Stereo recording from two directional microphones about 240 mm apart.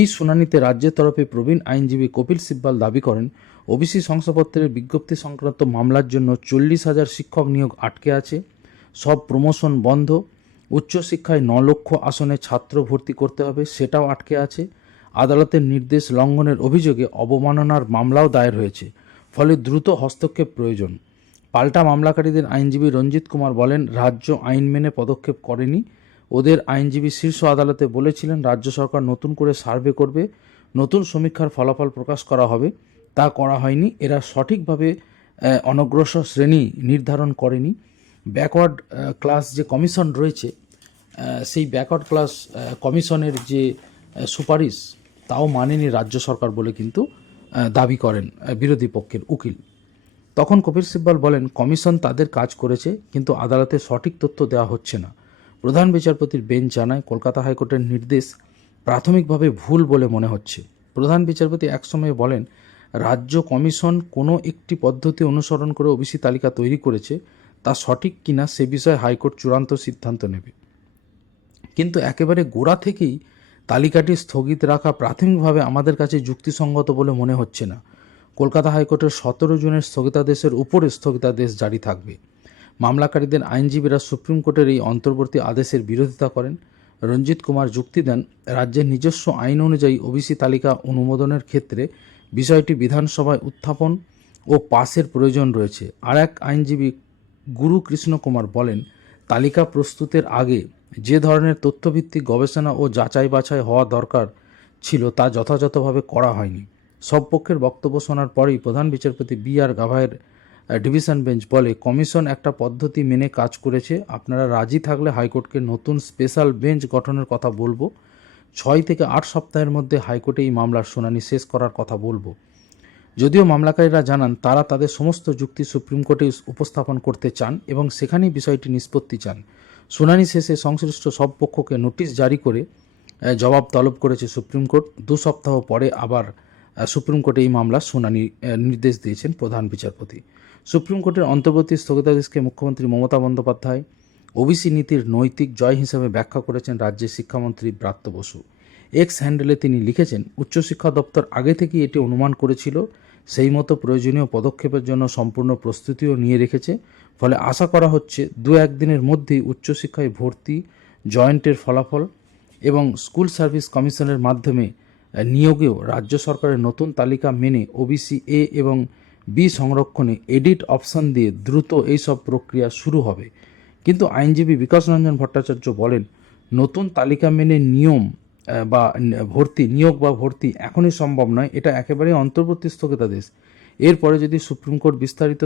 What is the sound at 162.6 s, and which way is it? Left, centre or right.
Speech, left.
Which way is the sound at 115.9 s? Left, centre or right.
Left.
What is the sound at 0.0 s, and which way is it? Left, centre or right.
A man's voice, left.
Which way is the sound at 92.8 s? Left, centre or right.
Left.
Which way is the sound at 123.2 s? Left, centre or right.
Left.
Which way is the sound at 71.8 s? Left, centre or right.
Left.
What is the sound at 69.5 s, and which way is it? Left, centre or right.
Speech, left.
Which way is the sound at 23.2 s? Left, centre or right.
Left.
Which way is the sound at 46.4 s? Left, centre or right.
Left.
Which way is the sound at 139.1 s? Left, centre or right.
Left.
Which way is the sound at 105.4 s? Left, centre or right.
Left.